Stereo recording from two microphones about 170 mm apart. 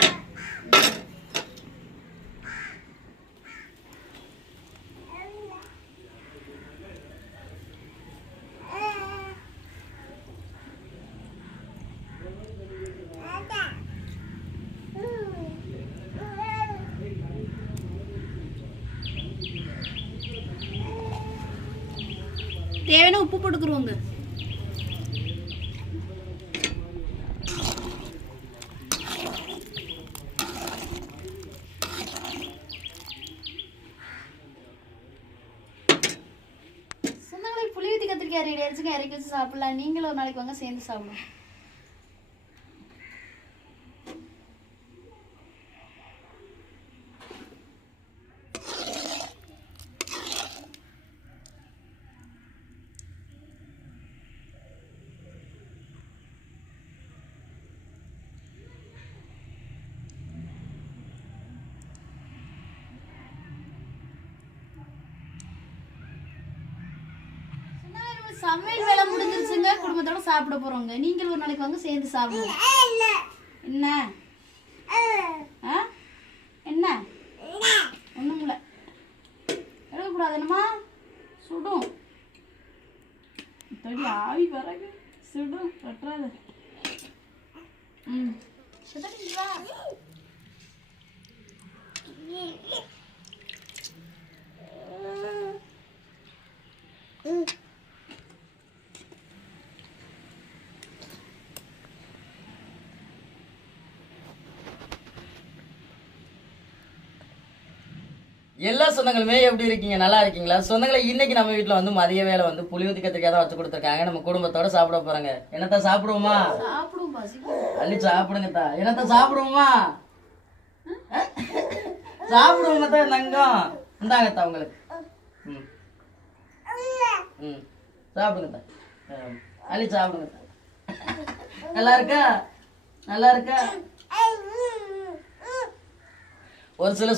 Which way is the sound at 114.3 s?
5° left (ahead or behind).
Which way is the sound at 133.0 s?
5° right (ahead or behind).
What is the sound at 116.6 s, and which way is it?
A woman's voice, 10° right (ahead or behind).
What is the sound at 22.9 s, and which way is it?
A woman's voice, 45° right (ahead or behind).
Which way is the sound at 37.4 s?
15° right (ahead or behind).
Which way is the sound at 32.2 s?
15° right (ahead or behind).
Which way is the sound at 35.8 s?
60° right (ahead or behind).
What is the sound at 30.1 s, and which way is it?
Stir, 10° right (ahead or behind).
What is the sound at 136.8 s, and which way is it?
A woman's voice, 5° left (ahead or behind).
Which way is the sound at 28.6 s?
5° right (ahead or behind).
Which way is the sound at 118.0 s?
Centre (ahead or behind).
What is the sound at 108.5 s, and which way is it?
A man's voice, 10° left (ahead or behind).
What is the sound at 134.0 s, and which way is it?
Babbling, centre (ahead or behind).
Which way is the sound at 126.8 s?
Centre (ahead or behind).